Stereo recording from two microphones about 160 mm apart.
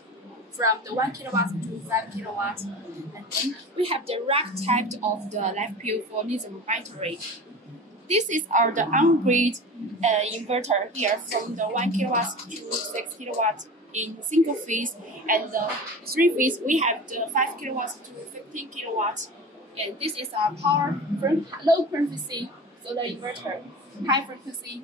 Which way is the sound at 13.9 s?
50° right (ahead or behind).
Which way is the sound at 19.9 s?
40° right (ahead or behind).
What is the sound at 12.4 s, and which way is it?
Music, 50° right (ahead or behind).